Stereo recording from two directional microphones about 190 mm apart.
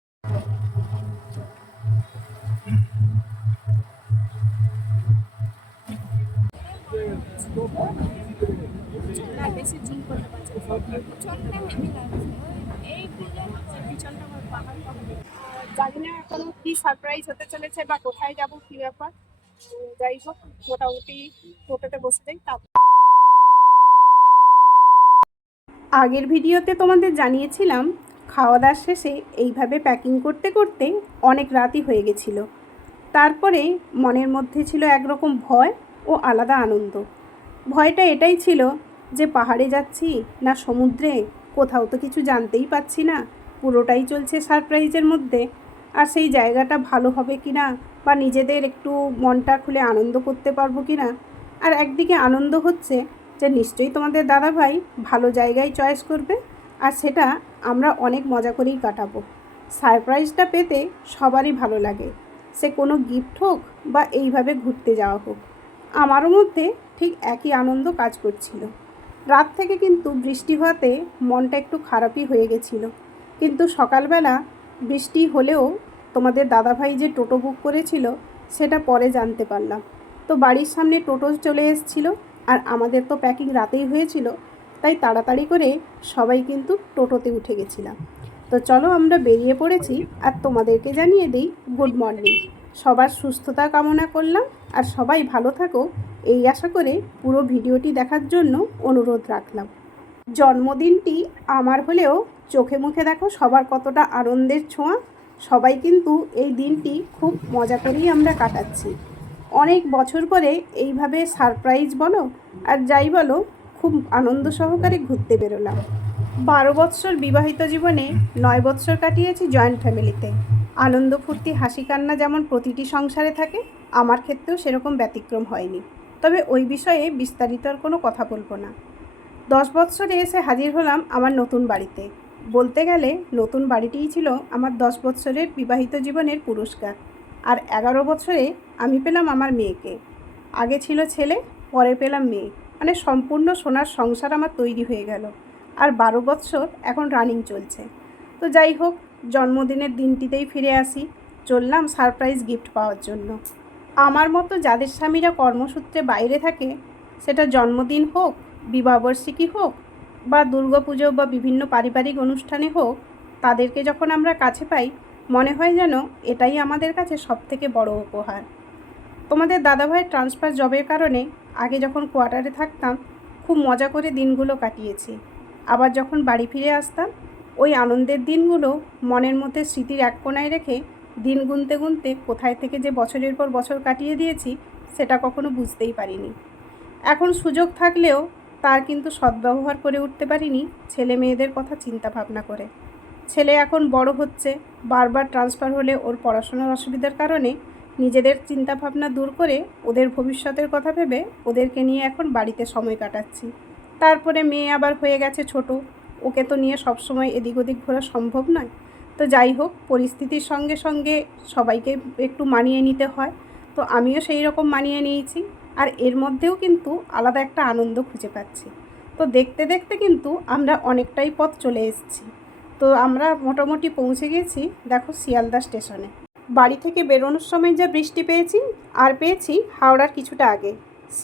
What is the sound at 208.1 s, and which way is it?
A woman's voice, 10° left (ahead or behind).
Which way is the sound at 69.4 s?
15° left (ahead or behind).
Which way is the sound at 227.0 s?
20° left (ahead or behind).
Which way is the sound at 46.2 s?
15° left (ahead or behind).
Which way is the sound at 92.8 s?
15° left (ahead or behind).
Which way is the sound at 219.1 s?
10° left (ahead or behind).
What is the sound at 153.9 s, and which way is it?
Speech, 15° left (ahead or behind).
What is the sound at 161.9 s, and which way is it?
A woman's voice, 15° left (ahead or behind).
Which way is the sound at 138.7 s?
10° left (ahead or behind).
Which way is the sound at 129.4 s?
15° left (ahead or behind).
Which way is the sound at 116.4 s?
20° left (ahead or behind).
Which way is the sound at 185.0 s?
10° left (ahead or behind).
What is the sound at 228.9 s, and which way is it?
A woman's voice, 15° left (ahead or behind).